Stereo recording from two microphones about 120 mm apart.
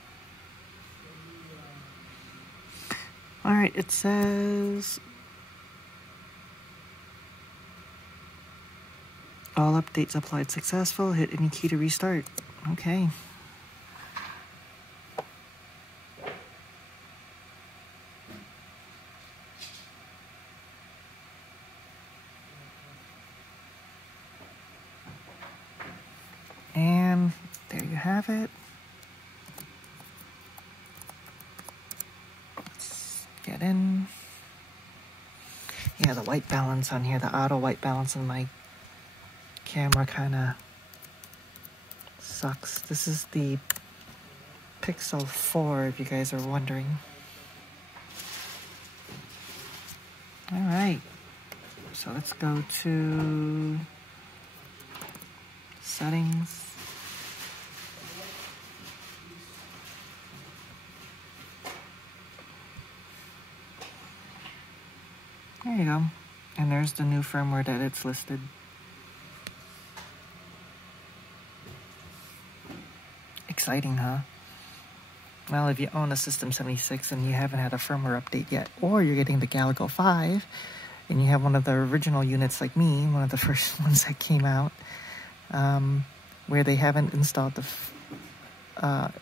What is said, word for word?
All right, it says all updates applied successful. Hit any key to restart. Okay. And there you have it. Let's get in. Yeah, the white balance on here, the auto white balance on my camera kind of sucks. This is the Pixel four, if you guys are wondering. All right, so let's go to settings. There you go. And there's the new firmware that it's listed. Exciting, huh? Well, if you own a System seventy-six and you haven't had a firmware update yet, or you're getting the Galago five, and you have one of the original units like me, one of the first ones that came out, um, where they haven't installed the f uh,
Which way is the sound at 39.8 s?
Centre (ahead or behind).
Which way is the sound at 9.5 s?
5° left (ahead or behind).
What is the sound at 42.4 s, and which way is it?
Speech, centre (ahead or behind).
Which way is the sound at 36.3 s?
5° right (ahead or behind).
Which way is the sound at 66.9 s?
5° left (ahead or behind).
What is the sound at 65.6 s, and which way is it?
Speech, 15° left (ahead or behind).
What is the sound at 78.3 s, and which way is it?
Speech, 30° left (ahead or behind).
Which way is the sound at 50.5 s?
10° left (ahead or behind).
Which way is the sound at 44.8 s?
Centre (ahead or behind).